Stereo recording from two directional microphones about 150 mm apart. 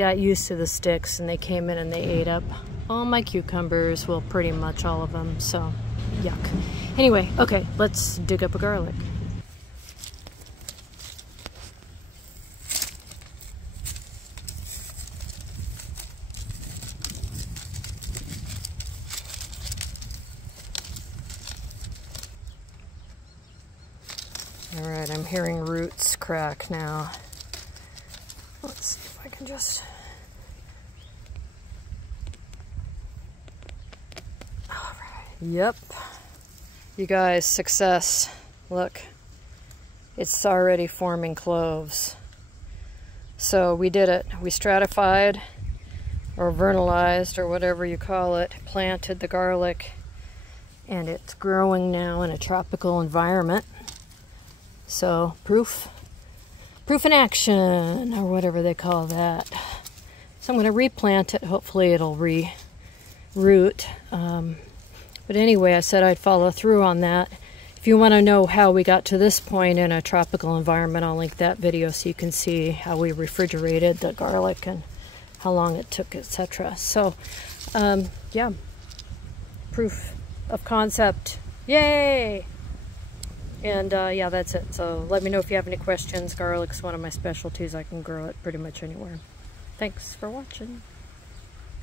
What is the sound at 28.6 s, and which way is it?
Whispering, 15° left (ahead or behind).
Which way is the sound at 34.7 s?
15° left (ahead or behind).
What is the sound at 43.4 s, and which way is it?
Speech, 5° left (ahead or behind).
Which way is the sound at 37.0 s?
5° left (ahead or behind).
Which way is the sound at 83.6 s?
15° left (ahead or behind).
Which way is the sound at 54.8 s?
30° left (ahead or behind).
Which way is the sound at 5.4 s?
30° left (ahead or behind).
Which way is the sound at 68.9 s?
40° left (ahead or behind).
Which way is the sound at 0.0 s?
20° left (ahead or behind).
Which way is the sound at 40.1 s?
10° left (ahead or behind).